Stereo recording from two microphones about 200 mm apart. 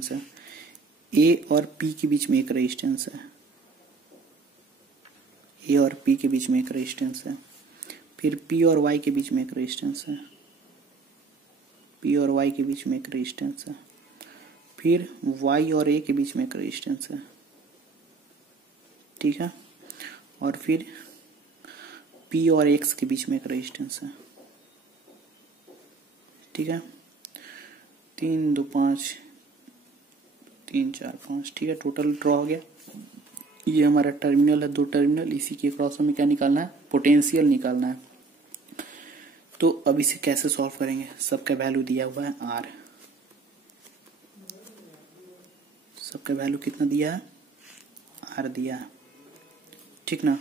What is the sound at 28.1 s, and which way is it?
Speech, 40° right (ahead or behind).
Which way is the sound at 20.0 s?
50° right (ahead or behind).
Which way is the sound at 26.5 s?
50° right (ahead or behind).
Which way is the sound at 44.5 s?
55° right (ahead or behind).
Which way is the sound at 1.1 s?
50° right (ahead or behind).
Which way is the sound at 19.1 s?
55° right (ahead or behind).